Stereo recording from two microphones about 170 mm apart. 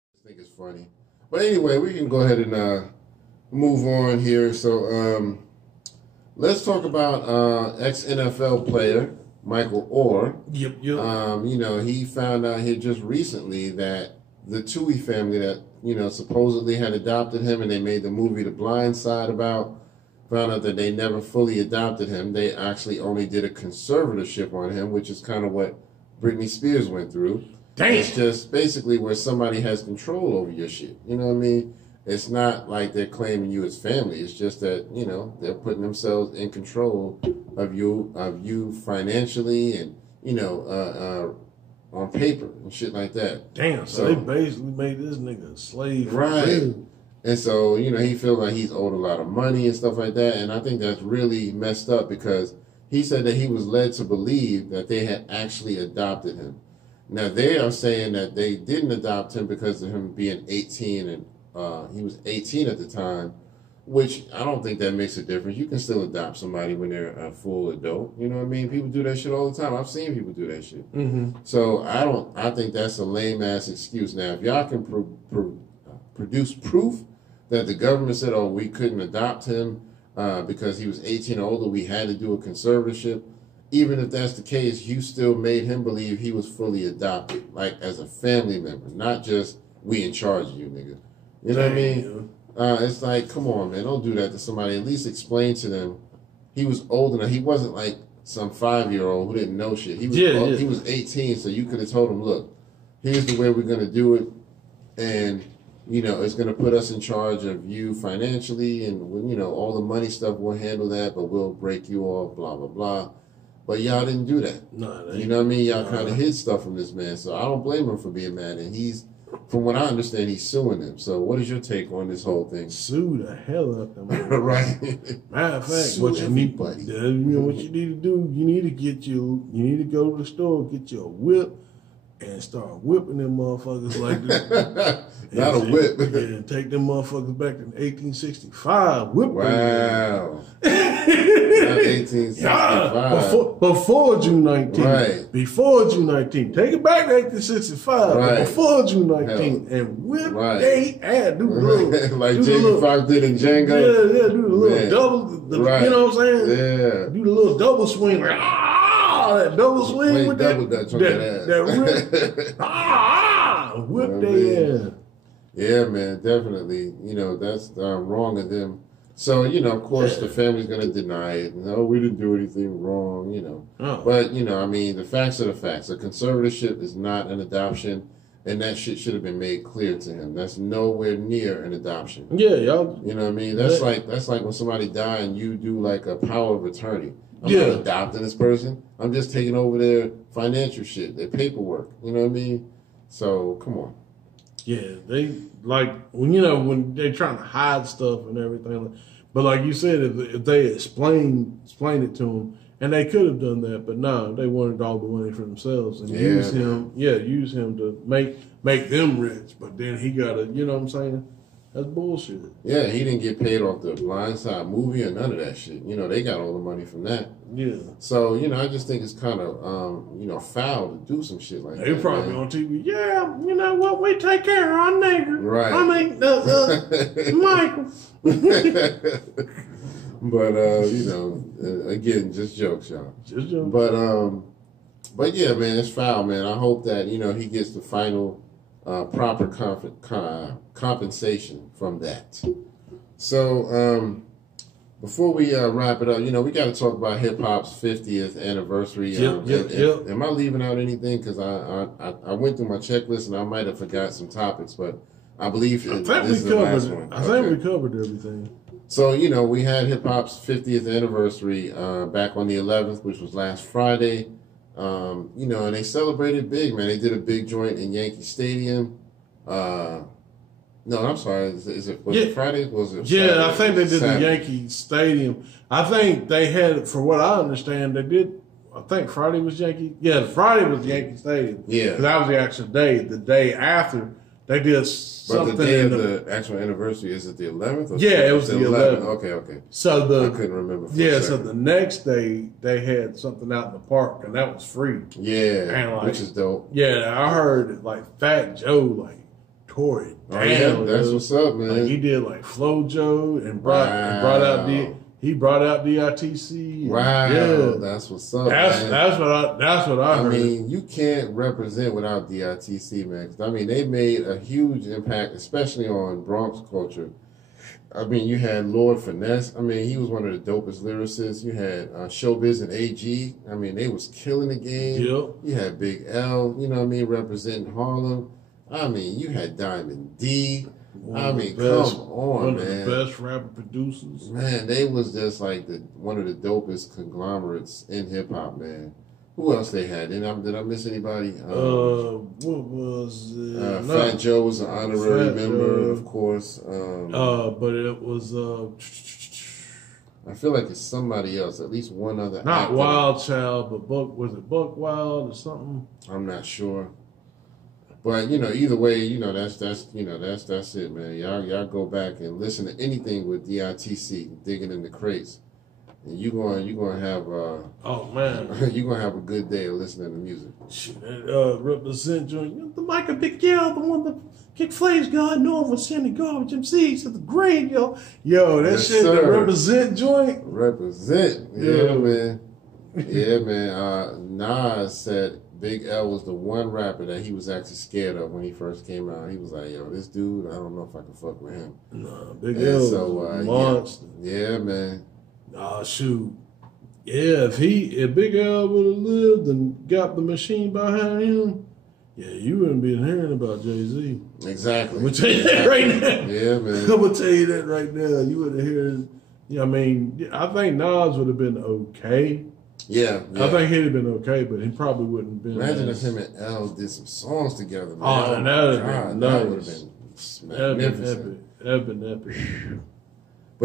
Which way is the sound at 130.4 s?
25° right (ahead or behind).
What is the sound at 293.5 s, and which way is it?
Speech, 20° right (ahead or behind).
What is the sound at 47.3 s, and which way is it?
A man's voice, 10° left (ahead or behind).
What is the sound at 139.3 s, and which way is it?
Speech, 15° left (ahead or behind).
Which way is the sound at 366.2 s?
10° left (ahead or behind).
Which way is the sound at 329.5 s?
15° left (ahead or behind).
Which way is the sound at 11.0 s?
10° left (ahead or behind).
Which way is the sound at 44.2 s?
20° right (ahead or behind).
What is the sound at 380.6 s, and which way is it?
Speech, 15° left (ahead or behind).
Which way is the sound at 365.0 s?
15° left (ahead or behind).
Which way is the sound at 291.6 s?
20° right (ahead or behind).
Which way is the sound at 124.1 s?
15° left (ahead or behind).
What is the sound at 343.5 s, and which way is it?
A man's voice, 15° left (ahead or behind).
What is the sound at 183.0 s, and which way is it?
Speech, 10° left (ahead or behind).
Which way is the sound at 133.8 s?
15° left (ahead or behind).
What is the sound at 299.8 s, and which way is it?
A man's voice, 15° left (ahead or behind).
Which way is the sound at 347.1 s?
25° right (ahead or behind).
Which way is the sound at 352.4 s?
20° right (ahead or behind).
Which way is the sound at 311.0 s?
15° left (ahead or behind).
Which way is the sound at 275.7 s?
20° right (ahead or behind).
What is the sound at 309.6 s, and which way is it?
A man's voice, 25° right (ahead or behind).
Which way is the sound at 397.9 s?
25° right (ahead or behind).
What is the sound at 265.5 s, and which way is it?
Speech, 15° left (ahead or behind).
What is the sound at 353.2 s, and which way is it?
Speech, 25° right (ahead or behind).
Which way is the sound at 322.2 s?
15° left (ahead or behind).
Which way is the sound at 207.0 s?
20° right (ahead or behind).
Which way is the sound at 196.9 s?
25° right (ahead or behind).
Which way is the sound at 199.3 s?
25° right (ahead or behind).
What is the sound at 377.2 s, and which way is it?
A man's voice, 25° right (ahead or behind).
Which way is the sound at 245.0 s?
15° left (ahead or behind).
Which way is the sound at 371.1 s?
25° right (ahead or behind).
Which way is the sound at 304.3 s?
20° right (ahead or behind).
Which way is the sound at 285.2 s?
15° left (ahead or behind).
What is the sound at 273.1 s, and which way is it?
A man's voice, 20° right (ahead or behind).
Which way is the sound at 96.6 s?
10° left (ahead or behind).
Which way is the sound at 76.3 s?
10° left (ahead or behind).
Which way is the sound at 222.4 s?
25° right (ahead or behind).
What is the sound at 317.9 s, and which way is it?
Speech, 15° left (ahead or behind).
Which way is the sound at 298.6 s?
25° right (ahead or behind).